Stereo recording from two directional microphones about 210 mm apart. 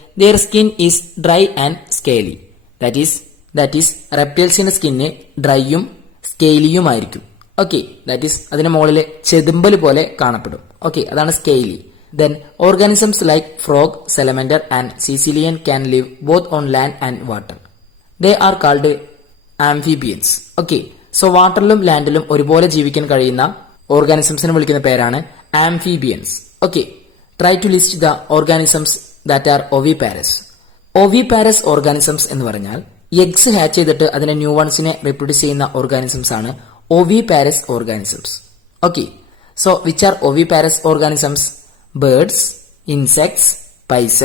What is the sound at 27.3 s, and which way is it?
A man's voice, 25° left (ahead or behind).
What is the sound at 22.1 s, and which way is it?
Speech, 25° left (ahead or behind).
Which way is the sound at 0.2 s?
30° left (ahead or behind).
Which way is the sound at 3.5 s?
25° left (ahead or behind).